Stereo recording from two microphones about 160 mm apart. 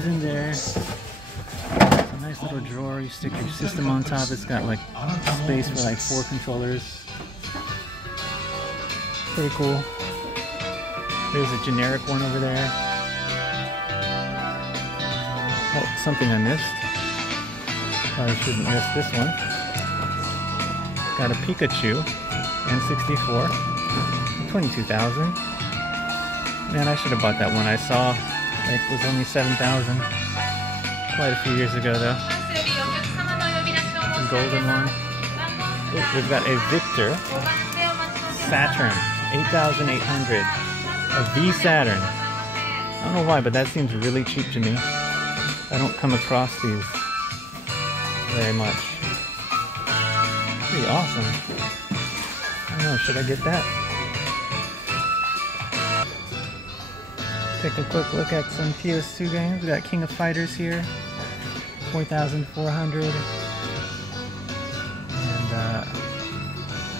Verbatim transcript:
In there, it's a nice little drawer. You stick your system on top. It's got like space for like four controllers. Pretty cool. There's a generic one over there. Oh, something I missed. Probably shouldn't miss this one. Got a Pikachu N sixty-four, twenty-two thousand. Man, I should have bought that one. I saw it was only seven thousand. Quite a few years ago, though. The golden one. Ooh, we've got a Victor Saturn, eight thousand eight hundred. A V Saturn. I don't know why, but that seems really cheap to me. I don't come across these very much. Pretty awesome. I don't know, should I get that? Take a quick look at some P S two games. We got King of Fighters here, four thousand four hundred. And uh,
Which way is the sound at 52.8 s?
15° right (ahead or behind).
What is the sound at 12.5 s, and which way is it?
Music, 25° right (ahead or behind).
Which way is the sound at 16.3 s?
15° left (ahead or behind).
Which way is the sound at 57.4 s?
20° left (ahead or behind).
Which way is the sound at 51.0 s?
15° right (ahead or behind).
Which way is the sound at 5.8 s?
25° left (ahead or behind).